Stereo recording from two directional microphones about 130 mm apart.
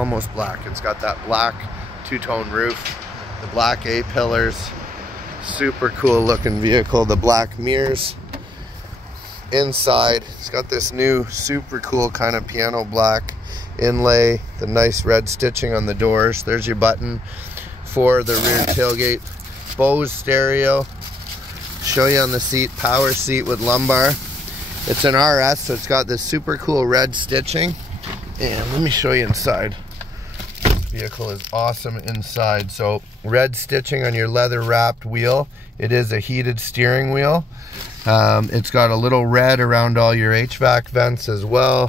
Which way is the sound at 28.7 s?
25° right (ahead or behind).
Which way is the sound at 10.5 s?
25° right (ahead or behind).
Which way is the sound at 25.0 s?
30° right (ahead or behind).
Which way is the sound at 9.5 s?
40° right (ahead or behind).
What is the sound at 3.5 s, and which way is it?
Speech, centre (ahead or behind).